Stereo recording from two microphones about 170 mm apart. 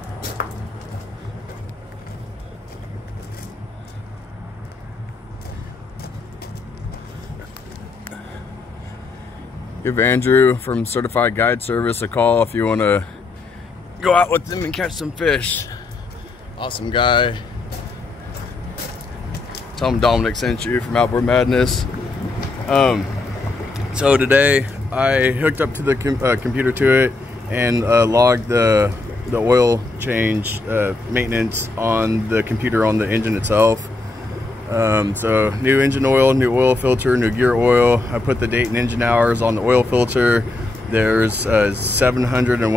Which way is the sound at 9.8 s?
15° left (ahead or behind).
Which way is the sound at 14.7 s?
Centre (ahead or behind).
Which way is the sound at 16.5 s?
30° left (ahead or behind).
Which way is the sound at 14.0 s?
5° left (ahead or behind).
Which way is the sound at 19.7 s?
Centre (ahead or behind).